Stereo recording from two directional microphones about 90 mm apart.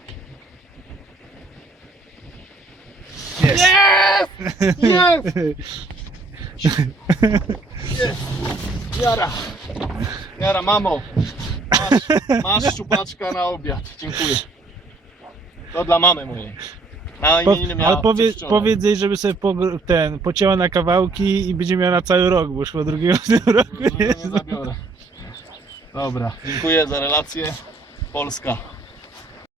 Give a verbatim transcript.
Yes! Yes! Yes! Jara! Jara, mamo! Masz, masz szczupaczka na obiad. Dziękuję. To dla mamy mojej. Na imieniny miała. Ale powie, powiedz jej, żeby sobie po, ten, pocięła na kawałki i będzie miała na cały rok, bo już chyba drugiego w tym roku nie, nie zabiorę. Dobra, dziękuję za relację. Polska.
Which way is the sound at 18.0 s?
45° right (ahead or behind).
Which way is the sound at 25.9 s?
35° left (ahead or behind).